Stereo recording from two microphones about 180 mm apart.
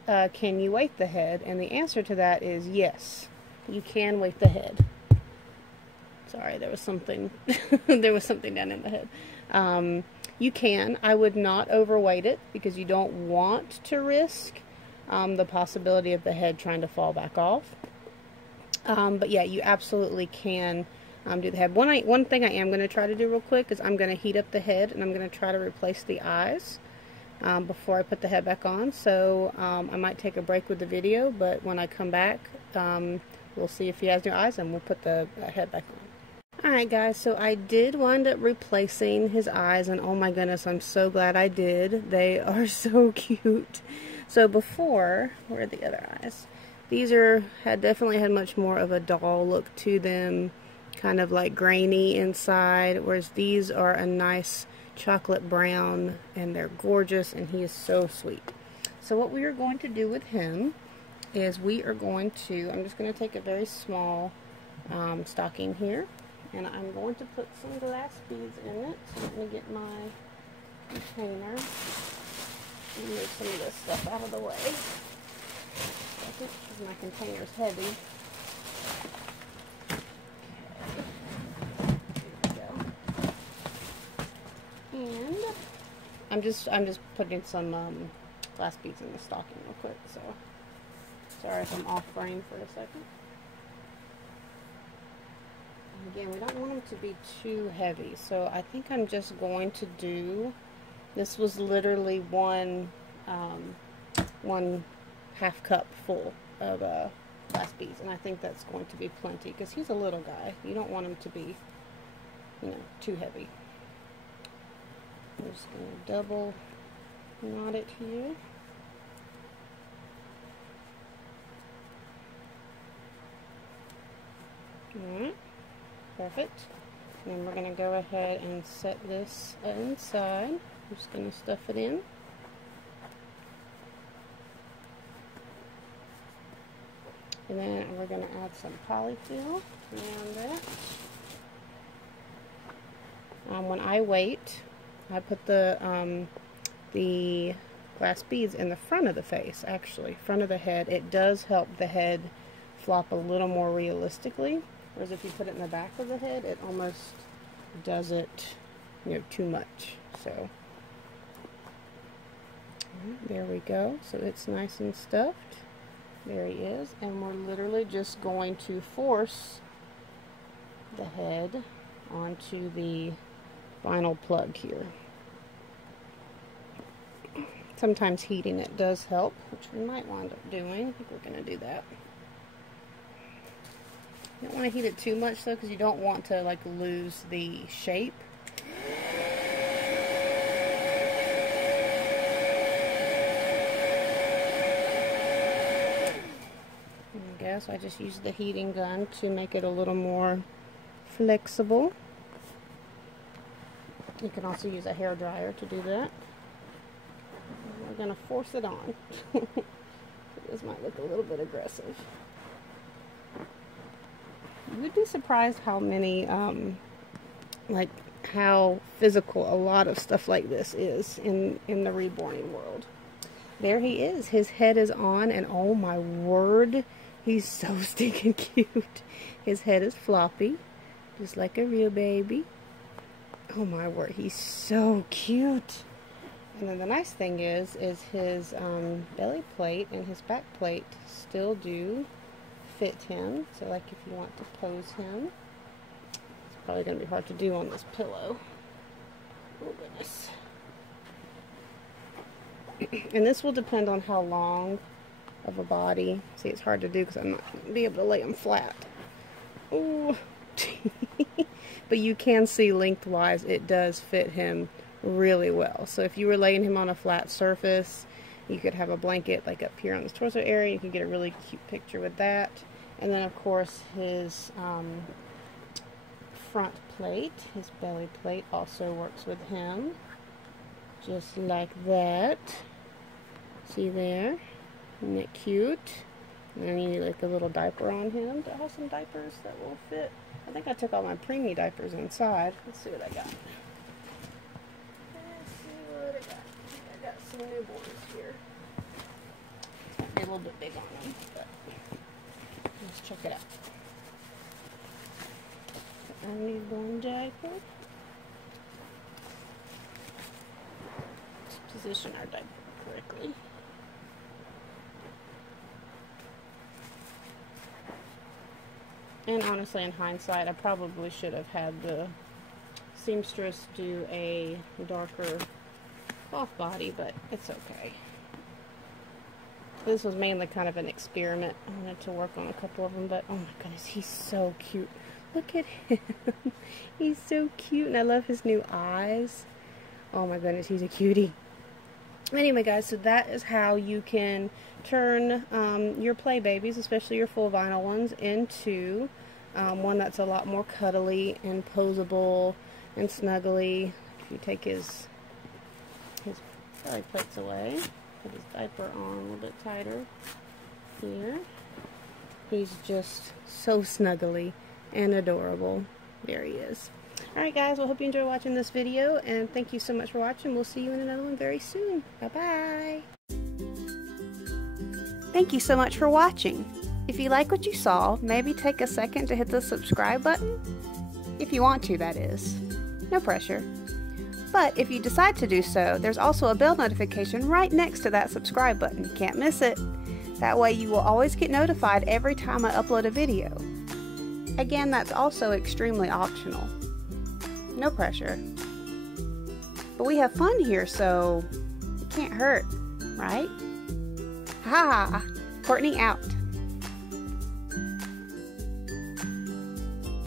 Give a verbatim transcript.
Uh, can you weight the head? And the answer to that is yes. You can weight the head. Sorry, there was something there was something down in the head. Um, you can. I would not overweight it because you don't want to risk um, the possibility of the head trying to fall back off. Um, but yeah, you absolutely can um, do the head. One, I, one thing I am going to try to do real quick is I'm going to heat up the head and I'm going to try to replace the eyes um, before I put the head back on. So um, I might take a break with the video, but when I come back, um, we'll see if he has new eyes and we'll put the uh, head back on. Alright guys, so I did wind up replacing his eyes, and oh my goodness, I'm so glad I did. They are so cute. So before, where are the other eyes? These are had definitely had much more of a doll look to them, kind of like grainy inside, whereas these are a nice chocolate brown, and they're gorgeous, and he is so sweet. So what we are going to do with him is we are going to, I'm just going to take a very small um, stocking here, and I'm going to put some glass beads in it. So let me get my container and move some of this stuff out of the way. Because my container's heavy. Okay. There we go. And I'm just I'm just putting some um, glass beads in the stocking real quick. So sorry if I'm off frame for a second. Again, we don't want them to be too heavy, so I think I'm just going to do, this was literally one, um, one half cup full of uh, glass beads, and I think that's going to be plenty, because he's a little guy. You don't want him to be, you know, too heavy. I'm just going to double knot it here. Alright. Perfect. And then we're going to go ahead and set this inside. I'm just going to stuff it in. And then we're going to add some polyfill around that. Um, when I weight, I put the um, the glass beads in the front of the face, actually, front of the head. It does help the head flop a little more realistically. Whereas if you put it in the back of the head, it almost does it, you know, too much. So, there we go. So it's nice and stuffed. There he is. And we're literally just going to force the head onto the vinyl plug here. Sometimes heating it does help, which we might wind up doing. I think we're going to do that. You don't want to heat it too much though, because you don't want to like lose the shape. There we go. So I just used the heating gun to make it a little more flexible. You can also use a hair dryer to do that. We're going to force it on. This might look a little bit aggressive. You would be surprised how many, um, like, how physical a lot of stuff like this is in, in the reborning world. There he is. His head is on, and oh my word, he's so stinking cute. His head is floppy, just like a real baby. Oh my word, he's so cute. And then the nice thing is, is his um, belly plate and his back plate still do fit him. So like if you want to pose him, it's probably going to be hard to do on this pillow. Oh goodness. And this will depend on how long of a body. See, it's hard to do because I'm not going to be able to lay him flat. Oh. But you can see lengthwise it does fit him really well. So if you were laying him on a flat surface, you could have a blanket like up here on this torso area. You can get a really cute picture with that. And then of course his um, front plate, his belly plate also works with him. Just like that. See there? Isn't it cute? And then you need like a little diaper on him. Do I have some diapers that will fit? I think I took all my preemie diapers inside. Let's see what I got. Let's see what I got. I got some newborns here. It's might be a little bit big on them, but let's check it out. A newborn diaper. Let's position our diaper correctly. And honestly, in hindsight, I probably should have had the seamstress do a darker cloth body, but it's okay. This was mainly kind of an experiment. I wanted to work on a couple of them, but oh my goodness, he's so cute. Look at him. He's so cute, and I love his new eyes. Oh my goodness, he's a cutie. Anyway, guys, so that is how you can turn um, your play babies, especially your full vinyl ones, into um, one that's a lot more cuddly and posable and snuggly. If you take his his belly plates away, put his diaper on a little bit tighter here. He's just so snuggly and adorable. There he is. Alright guys, well, hope you enjoyed watching this video, and thank you so much for watching. We'll see you in another one very soon. Bye-bye. Thank you so much for watching. If you like what you saw, maybe take a second to hit the subscribe button. If you want to, that is. No pressure. But if you decide to do so, there's also a bell notification right next to that subscribe button. You can't miss it. That way you will always get notified every time I upload a video. Again, that's also extremely optional. No pressure. But we have fun here, so it can't hurt, right? Ha! Courtney out.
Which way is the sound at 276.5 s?
30° left (ahead or behind).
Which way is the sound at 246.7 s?
35° left (ahead or behind).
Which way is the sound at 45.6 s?
50° left (ahead or behind).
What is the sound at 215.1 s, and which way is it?
Speech, 30° left (ahead or behind).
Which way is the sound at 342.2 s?
45° left (ahead or behind).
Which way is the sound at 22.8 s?
45° left (ahead or behind).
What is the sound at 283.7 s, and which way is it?
Speech, 45° left (ahead or behind).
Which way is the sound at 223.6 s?
35° left (ahead or behind).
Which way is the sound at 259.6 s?
40° left (ahead or behind).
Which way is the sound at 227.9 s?
45° left (ahead or behind).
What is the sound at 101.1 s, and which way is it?
Speech, 35° left (ahead or behind).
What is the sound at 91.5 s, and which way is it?
Speech, 35° left (ahead or behind).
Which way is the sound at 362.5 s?
35° left (ahead or behind).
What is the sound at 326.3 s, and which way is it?
Speech, 35° left (ahead or behind).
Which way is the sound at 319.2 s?
35° left (ahead or behind).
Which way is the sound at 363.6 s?
45° left (ahead or behind).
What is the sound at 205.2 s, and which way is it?
Speech, 25° left (ahead or behind).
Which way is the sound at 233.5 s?
45° left (ahead or behind).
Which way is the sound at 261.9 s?
45° left (ahead or behind).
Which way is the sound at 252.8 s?
40° left (ahead or behind).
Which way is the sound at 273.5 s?
35° left (ahead or behind).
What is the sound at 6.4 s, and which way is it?
Speech, 40° left (ahead or behind).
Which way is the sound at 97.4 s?
40° left (ahead or behind).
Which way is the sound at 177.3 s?
40° left (ahead or behind).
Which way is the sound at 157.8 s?
40° left (ahead or behind).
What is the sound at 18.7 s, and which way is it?
Speech, 40° left (ahead or behind).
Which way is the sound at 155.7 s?
30° left (ahead or behind).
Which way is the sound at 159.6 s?
40° left (ahead or behind).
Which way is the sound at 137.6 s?
40° left (ahead or behind).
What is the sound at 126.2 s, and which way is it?
Speech, 40° left (ahead or behind).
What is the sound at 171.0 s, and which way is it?
Speech, 30° left (ahead or behind).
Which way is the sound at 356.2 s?
40° left (ahead or behind).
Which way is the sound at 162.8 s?
45° left (ahead or behind).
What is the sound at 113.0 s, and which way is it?
Speech, 40° left (ahead or behind).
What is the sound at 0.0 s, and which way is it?
Speech, 45° left (ahead or behind).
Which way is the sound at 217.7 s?
50° left (ahead or behind).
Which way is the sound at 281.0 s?
35° left (ahead or behind).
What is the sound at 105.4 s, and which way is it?
Speech, 40° left (ahead or behind).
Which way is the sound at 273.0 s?
35° left (ahead or behind).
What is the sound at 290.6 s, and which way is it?
Speech, 45° left (ahead or behind).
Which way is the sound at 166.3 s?
35° left (ahead or behind).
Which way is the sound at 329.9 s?
35° left (ahead or behind).